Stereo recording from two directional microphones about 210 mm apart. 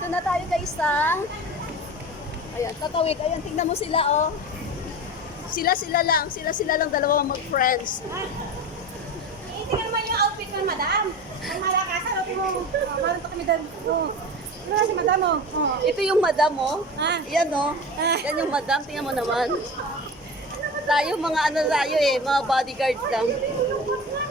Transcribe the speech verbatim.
Ito na tayo guys sa ayan, tatawid. Ayan, tingnan mo sila oh. Sila sila lang, sila sila lang dalawang mag-friends. Eh, tingnan naman yung outfit ng madam. Ang malakasan, outfit mo. Marunta kami doon. Oh. Ano na si madam oh? Oh. Ito yung madam oh. Ah. Yan oh. Ah. Yan yung madam, tingnan mo naman. Tayo mga ano tayo eh, mga bodyguard lang.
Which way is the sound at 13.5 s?
60° right (ahead or behind).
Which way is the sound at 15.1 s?
55° right (ahead or behind).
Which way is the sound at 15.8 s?
5° right (ahead or behind).